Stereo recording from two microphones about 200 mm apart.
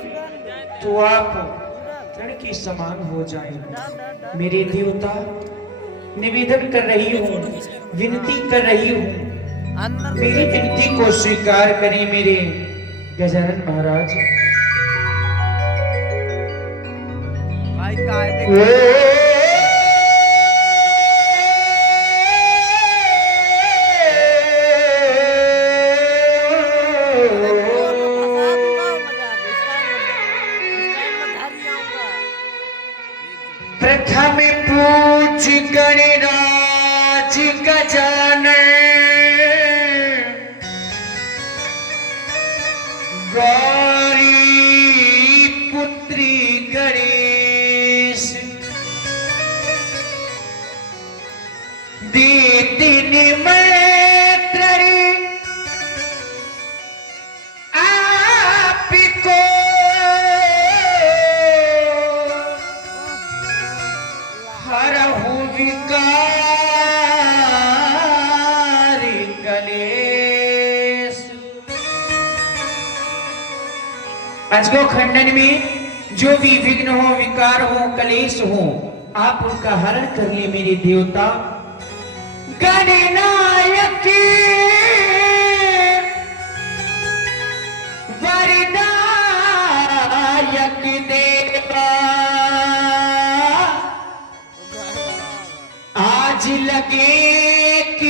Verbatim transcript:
तो आप रण के समान हो जाए। मेरे देवता निवेदन कर रही हूँ, विनती कर रही हूँ, मेरी विनती को स्वीकार करें मेरे गजानन महाराज। प्रथम पूज गणराज गजानन, गौरी पुत्री गणेश, दीति निमंत्रण आपको, हरहु विकार कलेश। आज को खंडन में जो भी विघ्न हो, विकार हो, कलेश हो, आप उनका हरण कर ले मेरे देवता। गणनायक वरदायक देवा, आज लगे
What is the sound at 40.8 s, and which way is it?
Bagpipes, 20° left (ahead or behind).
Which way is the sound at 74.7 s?
15° left (ahead or behind).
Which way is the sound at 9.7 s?
5° left (ahead or behind).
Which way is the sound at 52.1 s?
15° left (ahead or behind).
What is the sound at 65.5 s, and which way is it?
Music, 20° left (ahead or behind).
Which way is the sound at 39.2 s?
15° left (ahead or behind).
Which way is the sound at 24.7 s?
15° left (ahead or behind).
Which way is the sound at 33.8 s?
20° left (ahead or behind).